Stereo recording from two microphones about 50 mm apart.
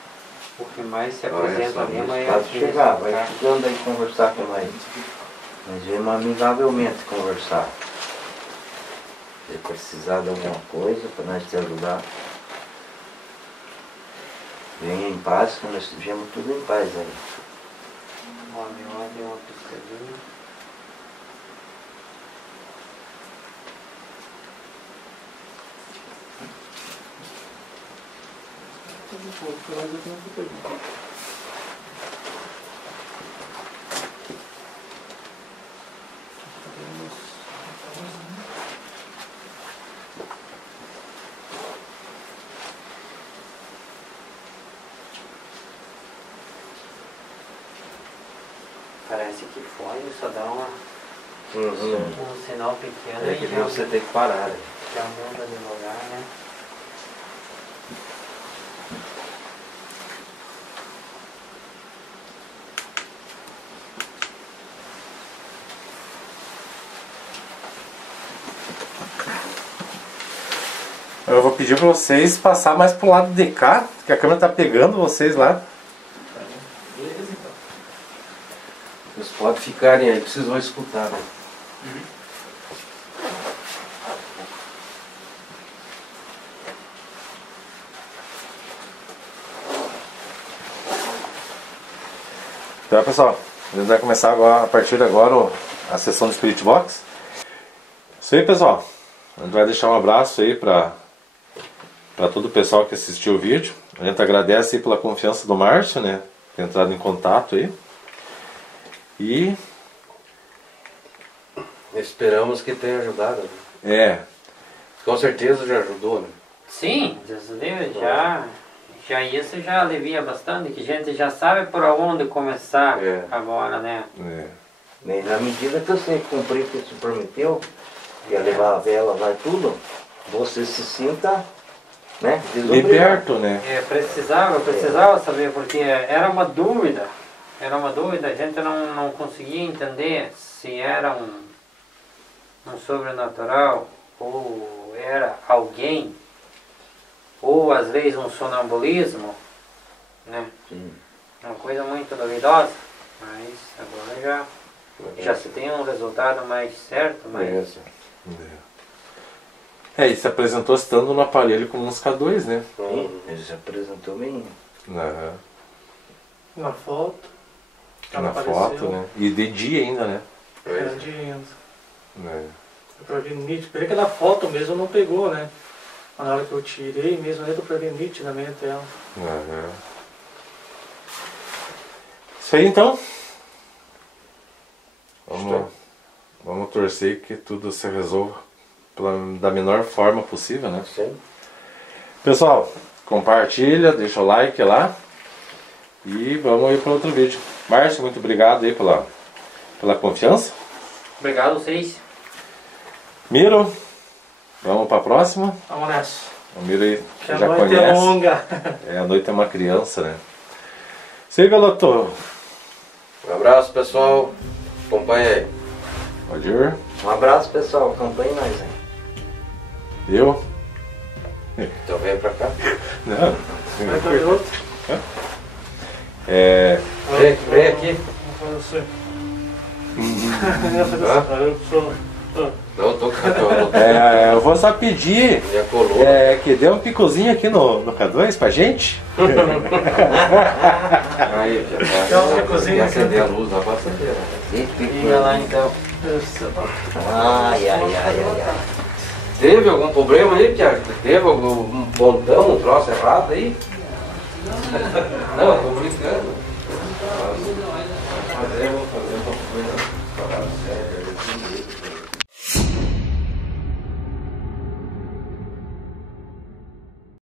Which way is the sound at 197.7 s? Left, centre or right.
Left.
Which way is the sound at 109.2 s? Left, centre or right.
Left.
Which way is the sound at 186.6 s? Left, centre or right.
Left.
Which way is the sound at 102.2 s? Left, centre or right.
Left.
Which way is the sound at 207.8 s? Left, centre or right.
Left.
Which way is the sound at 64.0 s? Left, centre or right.
Left.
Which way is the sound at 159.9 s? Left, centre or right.
Left.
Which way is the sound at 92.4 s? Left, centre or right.
Centre.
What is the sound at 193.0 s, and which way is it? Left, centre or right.
Speech, left.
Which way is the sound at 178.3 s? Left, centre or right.
Centre.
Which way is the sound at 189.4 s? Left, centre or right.
Left.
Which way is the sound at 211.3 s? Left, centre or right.
Left.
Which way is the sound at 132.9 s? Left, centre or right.
Left.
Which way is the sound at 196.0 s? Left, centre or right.
Left.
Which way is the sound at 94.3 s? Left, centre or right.
Left.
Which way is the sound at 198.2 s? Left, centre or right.
Left.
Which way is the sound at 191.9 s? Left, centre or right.
Left.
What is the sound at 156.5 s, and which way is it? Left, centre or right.
Speech, centre.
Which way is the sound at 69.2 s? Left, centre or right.
Left.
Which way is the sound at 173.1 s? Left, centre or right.
Centre.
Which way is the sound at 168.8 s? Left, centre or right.
Left.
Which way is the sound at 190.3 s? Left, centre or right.
Left.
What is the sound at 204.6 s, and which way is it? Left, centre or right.
Speech, left.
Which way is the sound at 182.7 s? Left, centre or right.
Left.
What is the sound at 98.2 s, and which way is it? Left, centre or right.
Speech, left.